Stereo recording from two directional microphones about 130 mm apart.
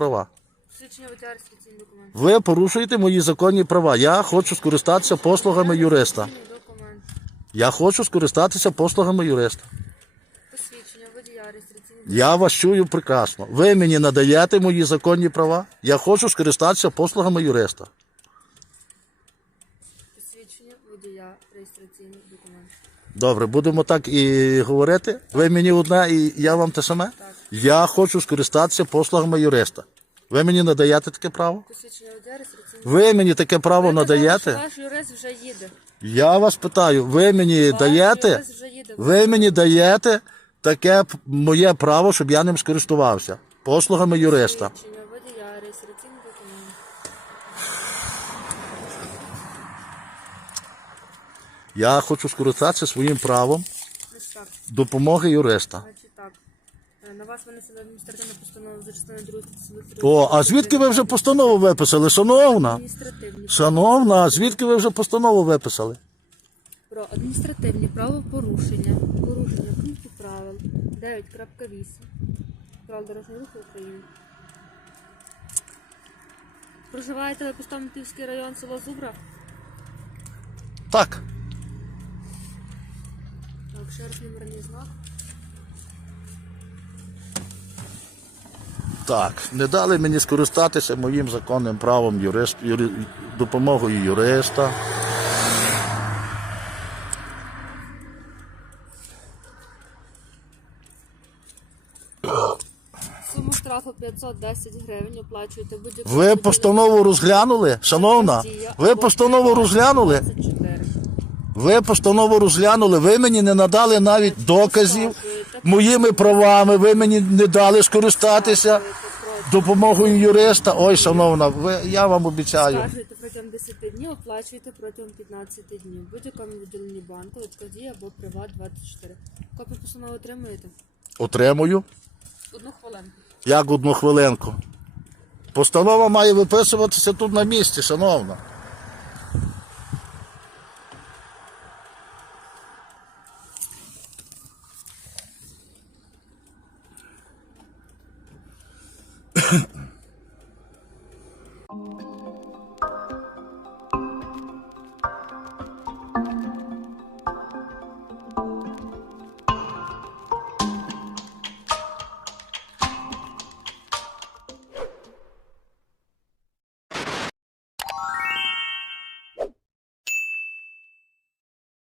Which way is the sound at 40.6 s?
10° left (ahead or behind).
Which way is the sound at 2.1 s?
10° left (ahead or behind).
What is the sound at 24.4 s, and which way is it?
Speech, 20° left (ahead or behind).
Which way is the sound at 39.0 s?
15° left (ahead or behind).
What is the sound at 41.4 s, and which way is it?
Speech, 10° right (ahead or behind).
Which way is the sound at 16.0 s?
Centre (ahead or behind).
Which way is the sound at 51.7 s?
Centre (ahead or behind).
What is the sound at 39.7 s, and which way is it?
Speech, 10° right (ahead or behind).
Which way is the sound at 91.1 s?
10° right (ahead or behind).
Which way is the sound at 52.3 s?
10° right (ahead or behind).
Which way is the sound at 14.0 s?
Centre (ahead or behind).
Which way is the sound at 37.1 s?
25° left (ahead or behind).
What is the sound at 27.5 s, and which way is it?
Speech, 10° left (ahead or behind).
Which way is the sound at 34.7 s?
45° left (ahead or behind).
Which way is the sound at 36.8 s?
Centre (ahead or behind).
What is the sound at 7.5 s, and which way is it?
Speech, centre (ahead or behind).